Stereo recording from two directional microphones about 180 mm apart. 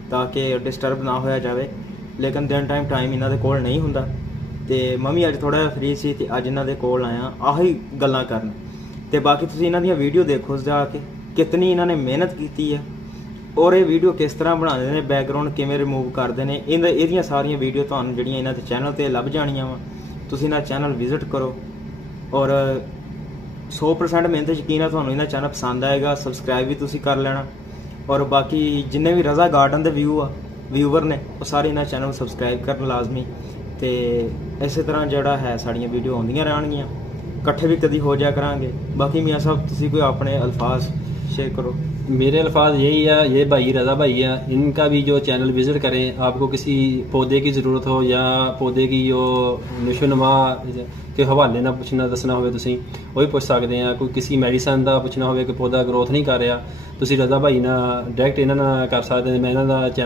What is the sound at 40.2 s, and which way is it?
A man's voice, 15° left (ahead or behind).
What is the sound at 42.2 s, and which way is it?
A man's voice, 20° right (ahead or behind).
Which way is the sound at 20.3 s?
15° left (ahead or behind).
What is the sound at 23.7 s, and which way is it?
Speech, 15° left (ahead or behind).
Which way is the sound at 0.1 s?
15° left (ahead or behind).